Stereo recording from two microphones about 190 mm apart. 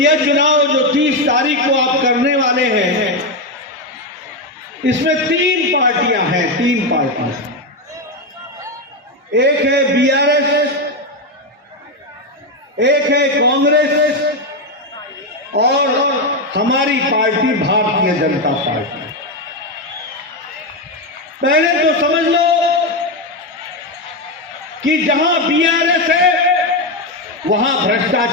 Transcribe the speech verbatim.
यह चुनाव जो तीस तारीख को आप करने वाले हैं, इसमें तीन पार्टियां हैं, तीन पार्टियां। एक है बीआरएस, एक है कांग्रेस और हमारी पार्टी भारतीय जनता पार्टी। पहले तो समझ लो कि जहां बीआरएस है वहां भ्रष्टाचार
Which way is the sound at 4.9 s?
75° right (ahead or behind).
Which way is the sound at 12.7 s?
65° right (ahead or behind).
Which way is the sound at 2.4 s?
70° right (ahead or behind).